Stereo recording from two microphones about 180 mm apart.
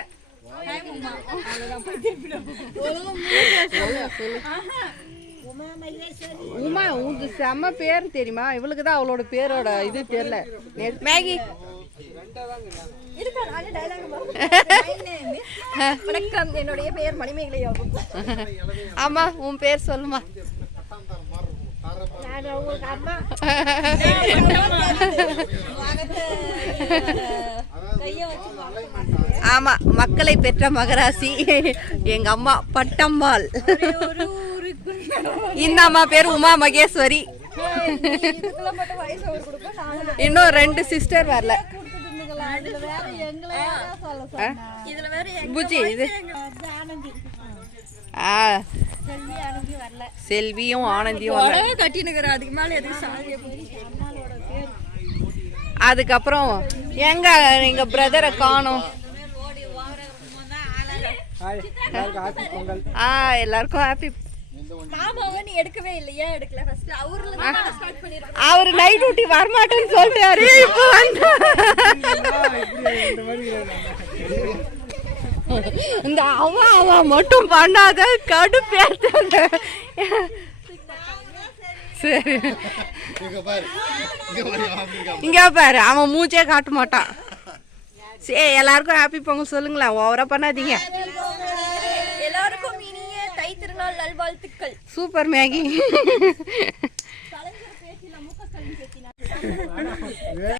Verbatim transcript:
உமா உங்க செம்ம பேர் தெரியுமா? இவளுக்கு தான் அவளோட பேரோட இது தெரியல. மேகி வணக்கம், என்னுடைய பெயர் மணிமேகலை ஆகும். ஆமா, உன் பேர் சொல்லுமா? ஆமா, மக்களை பெற்ற மகராசி எங்க அம்மா பட்டம்மாள். இந்த அம்மா பேர் உமா மகேஸ்வரி. இன்னும் ரெண்டு சிஸ்டர் வரல. புஜி இது செல்வியும் ஆனந்தியும் அதுக்கப்புறம் எங்க எங்க பிரதரை காணோம். எல்லாருக்கும் ஹாப்பி. எடுக்கவே இல்லையா? எடுக்கல. ஃபர்ஸ்ட் அவர்ல தான் ஸ்டார்ட் பண்ணிரோம். அவர் நைட் டியூட்டி வர மாட்டேன்னு சொல்றாரு. இப்போ இந்த அவ அவ மட்டும் பண்ணாத கடுப்பேத்த. சரி இங்க பாரு, அவன் மூச்சே காட்ட மாட்டான். சரி, எல்லாருக்கும் ஹாப்பி பொங்கல் சொல்லுங்களா? ஓவரா பண்ணாதீங்க. எல்லாருக்கும் இனிய தை திருநாள் நல்வாழ்த்துக்கள். Super Maggi.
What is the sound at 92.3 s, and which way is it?
Music, 5° left (ahead or behind).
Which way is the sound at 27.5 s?
10° left (ahead or behind).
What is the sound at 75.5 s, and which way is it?
Speech, 40° right (ahead or behind).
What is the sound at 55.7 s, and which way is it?
Speech, centre (ahead or behind).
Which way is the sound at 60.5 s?
90° right.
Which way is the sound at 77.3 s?
10° right (ahead or behind).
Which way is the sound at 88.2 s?
5° left (ahead or behind).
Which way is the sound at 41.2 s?
20° left (ahead or behind).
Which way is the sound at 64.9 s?
40° left (ahead or behind).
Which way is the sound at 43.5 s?
90° right.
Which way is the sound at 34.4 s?
80° right.